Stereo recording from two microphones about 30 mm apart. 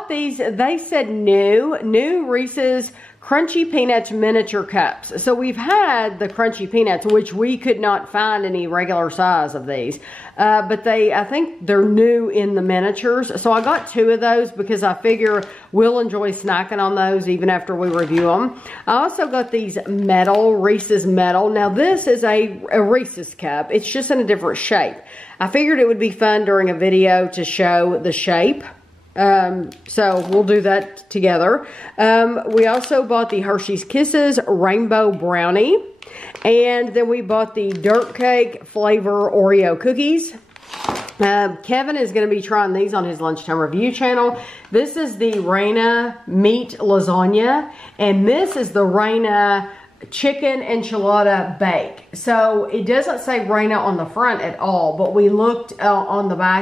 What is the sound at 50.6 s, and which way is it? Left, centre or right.
Speech, left.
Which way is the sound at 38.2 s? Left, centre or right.
Left.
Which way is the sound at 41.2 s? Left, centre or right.
Left.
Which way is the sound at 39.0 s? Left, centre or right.
Left.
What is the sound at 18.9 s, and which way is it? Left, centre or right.
Speech, left.